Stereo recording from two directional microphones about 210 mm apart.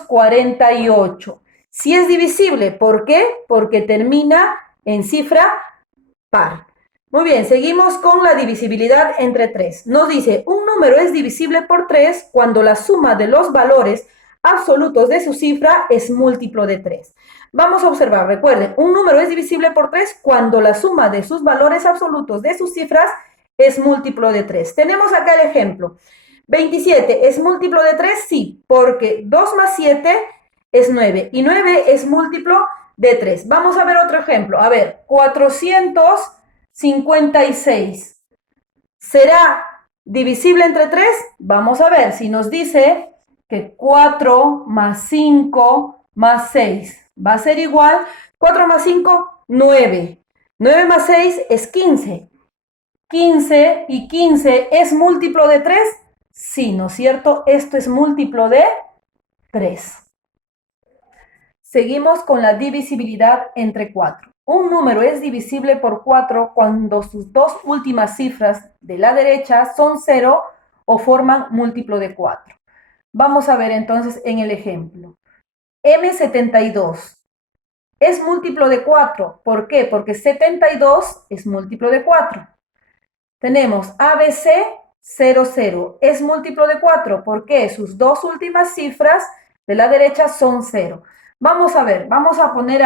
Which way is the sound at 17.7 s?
50° left (ahead or behind).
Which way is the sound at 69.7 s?
45° left (ahead or behind).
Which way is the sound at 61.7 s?
45° left (ahead or behind).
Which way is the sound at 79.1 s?
40° left (ahead or behind).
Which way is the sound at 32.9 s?
50° left (ahead or behind).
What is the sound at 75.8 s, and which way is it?
Speech, 45° left (ahead or behind).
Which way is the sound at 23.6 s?
45° left (ahead or behind).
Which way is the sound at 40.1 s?
50° left (ahead or behind).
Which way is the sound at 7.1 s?
50° left (ahead or behind).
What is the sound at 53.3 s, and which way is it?
A woman's voice, 35° left (ahead or behind).